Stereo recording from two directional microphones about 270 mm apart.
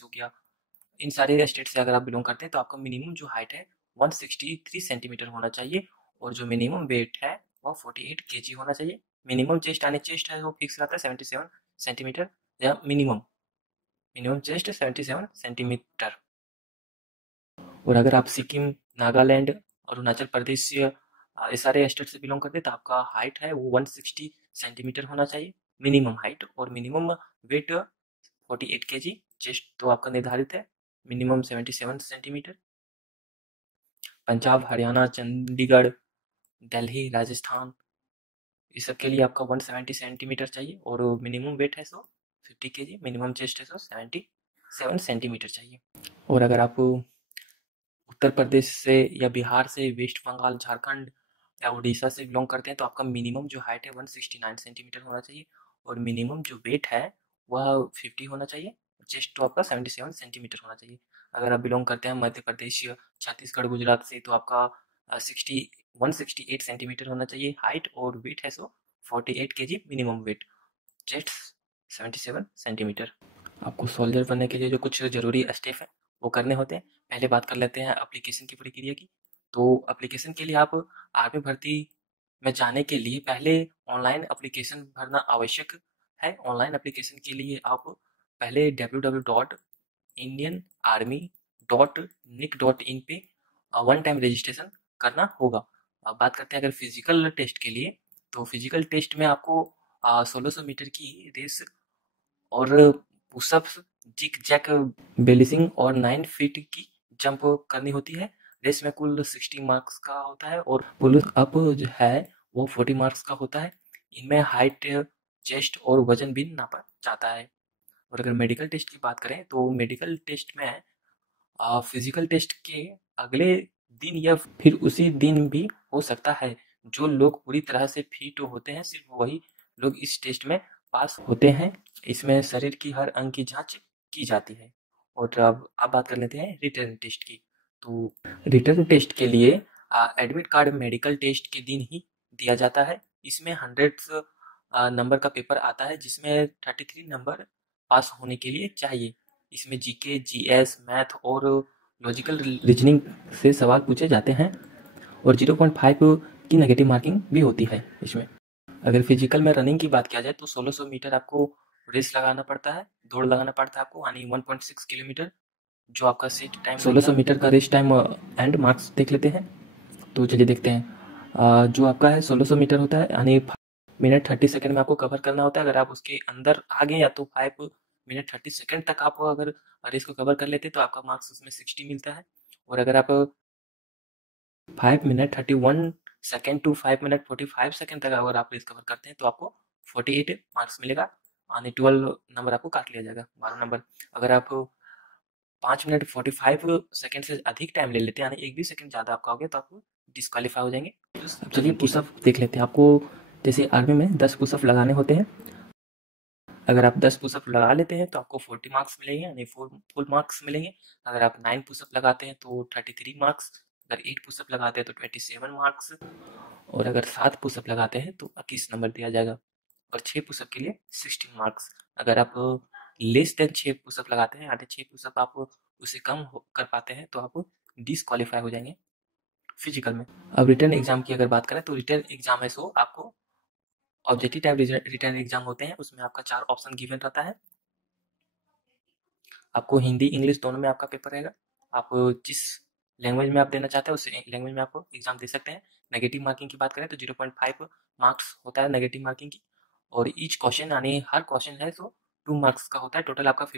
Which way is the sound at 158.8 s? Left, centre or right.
Right.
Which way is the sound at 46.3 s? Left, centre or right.
Right.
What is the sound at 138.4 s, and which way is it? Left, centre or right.
Speech, right.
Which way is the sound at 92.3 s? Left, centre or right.
Right.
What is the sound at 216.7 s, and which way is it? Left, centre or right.
Speech, right.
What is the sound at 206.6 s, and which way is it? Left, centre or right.
Speech, right.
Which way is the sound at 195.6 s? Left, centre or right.
Right.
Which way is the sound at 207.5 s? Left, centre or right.
Right.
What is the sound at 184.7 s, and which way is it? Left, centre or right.
Speech, right.